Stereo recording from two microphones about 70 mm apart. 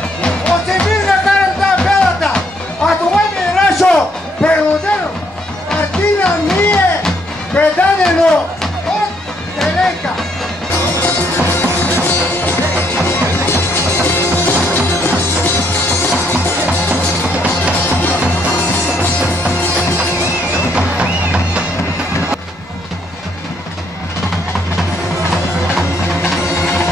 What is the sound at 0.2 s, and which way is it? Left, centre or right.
Music, centre.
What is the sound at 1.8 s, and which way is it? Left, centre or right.
Music, centre.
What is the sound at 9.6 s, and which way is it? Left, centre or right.
Music, centre.